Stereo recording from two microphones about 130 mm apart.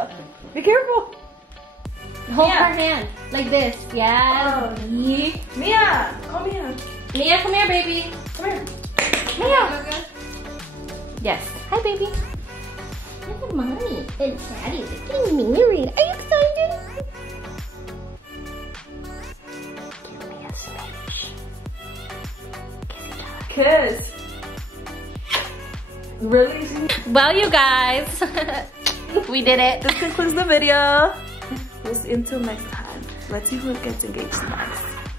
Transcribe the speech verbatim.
Be careful. Hold Mia. her hand like this. Yeah. Oh. Mia, come here. Mia, come here, baby. Come here. Mia. Yes. Hi, baby. Look at mommy and daddy. They're getting married. Are you excited? Give me a smidge. Kiss. Really? Well, you guys, we did it. This concludes the video. We'll see you until next time. Let's see who gets engaged next.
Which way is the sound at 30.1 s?
15° left (ahead or behind).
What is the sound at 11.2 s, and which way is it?
Speech, 15° right (ahead or behind).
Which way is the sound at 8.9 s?
15° right (ahead or behind).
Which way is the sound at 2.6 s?
20° right (ahead or behind).